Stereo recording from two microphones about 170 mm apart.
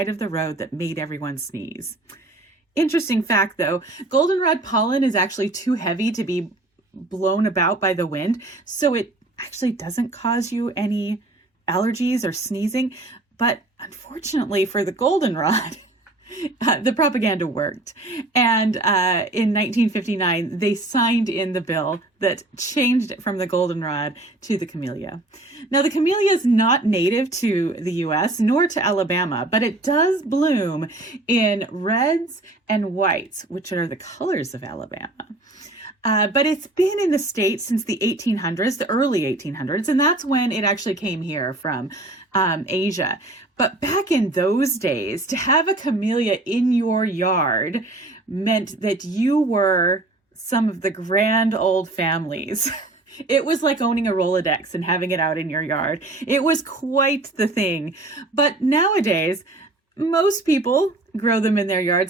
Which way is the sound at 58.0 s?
20° left (ahead or behind).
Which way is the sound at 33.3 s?
25° left (ahead or behind).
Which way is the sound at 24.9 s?
25° left (ahead or behind).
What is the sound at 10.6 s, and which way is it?
A woman's voice, 25° left (ahead or behind).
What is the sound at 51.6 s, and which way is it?
Speech, 45° left (ahead or behind).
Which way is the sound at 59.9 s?
20° left (ahead or behind).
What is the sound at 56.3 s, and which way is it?
Speech, 45° left (ahead or behind).